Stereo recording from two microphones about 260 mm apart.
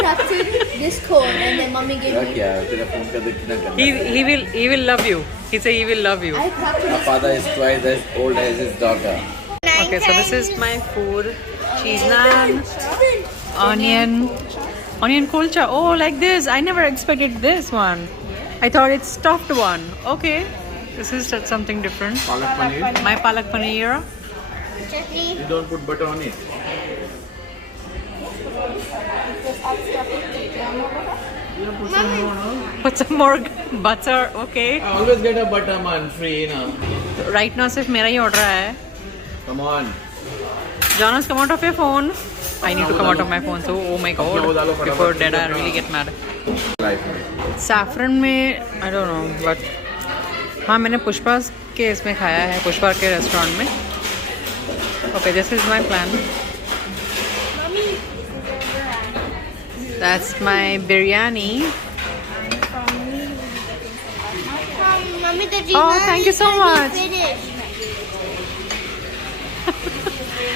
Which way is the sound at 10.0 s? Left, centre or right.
Right.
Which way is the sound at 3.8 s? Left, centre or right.
Centre.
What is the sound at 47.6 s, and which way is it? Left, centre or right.
A woman's voice, centre.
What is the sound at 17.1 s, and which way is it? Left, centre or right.
A woman's voice, right.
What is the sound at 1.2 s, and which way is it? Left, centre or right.
Speech, centre.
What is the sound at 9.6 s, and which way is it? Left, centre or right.
Children playing, right.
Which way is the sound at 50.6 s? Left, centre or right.
Centre.